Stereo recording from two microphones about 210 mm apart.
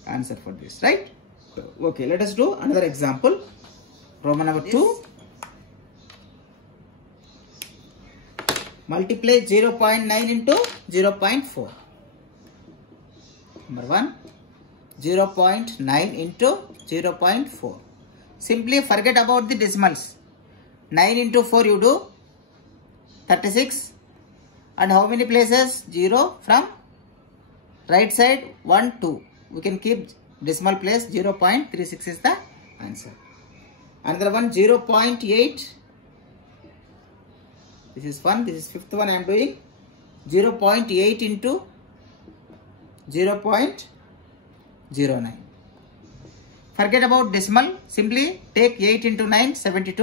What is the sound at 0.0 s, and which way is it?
Speech, 45° left (ahead or behind).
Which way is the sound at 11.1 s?
45° left (ahead or behind).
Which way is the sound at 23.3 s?
45° left (ahead or behind).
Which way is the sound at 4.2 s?
45° left (ahead or behind).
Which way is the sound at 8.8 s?
45° left (ahead or behind).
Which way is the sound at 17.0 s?
45° left (ahead or behind).